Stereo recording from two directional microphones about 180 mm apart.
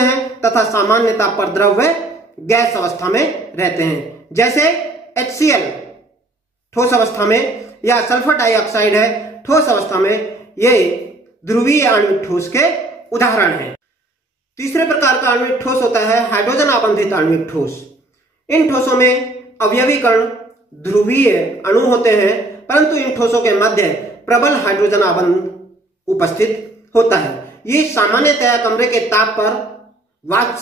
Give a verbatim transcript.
हैं तथा सामान्यतः परद्रव व गैस अवस्था में रहते हैं। जैसे एच सी एल ठोस अवस्था में या सल्फर डाइऑक्साइड है ठोस अवस्था में, ये ध्रुवीय आणविक ठोस के उदाहरण हैं। तीसरे प्रकार का आणविक ठोस होता है हाइड्रोजन आबंधित आणविक ठोस। इन ठोसों में अवयवी कण ध्रुवीय अणु होते हैं, परंतु इन ठोसों के मध्य प्रबल हाइड्रोजन आबंध उपस्थित होता है। ये सामान्यतया कमरे के ताप पर वाष्प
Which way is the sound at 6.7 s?
15° left (ahead or behind).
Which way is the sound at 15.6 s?
15° left (ahead or behind).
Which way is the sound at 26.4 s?
15° left (ahead or behind).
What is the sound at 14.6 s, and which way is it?
Speech, 15° left (ahead or behind).